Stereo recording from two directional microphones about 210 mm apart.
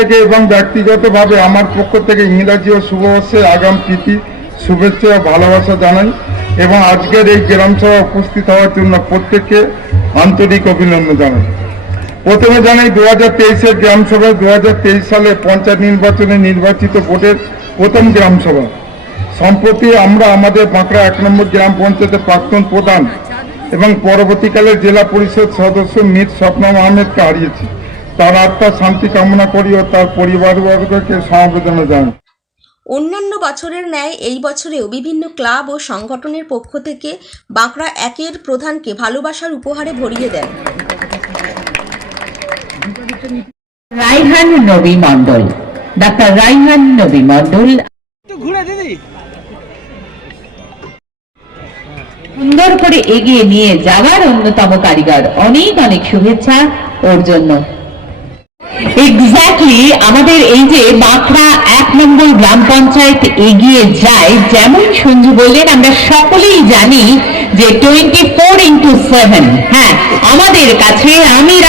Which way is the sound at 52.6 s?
40° right (ahead or behind).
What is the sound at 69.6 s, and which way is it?
A woman's voice, 35° right (ahead or behind).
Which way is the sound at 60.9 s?
35° right (ahead or behind).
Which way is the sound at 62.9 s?
35° right (ahead or behind).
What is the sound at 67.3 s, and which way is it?
A woman's voice, 30° right (ahead or behind).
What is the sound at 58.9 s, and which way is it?
A woman's voice, 30° right (ahead or behind).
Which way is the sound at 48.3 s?
45° left (ahead or behind).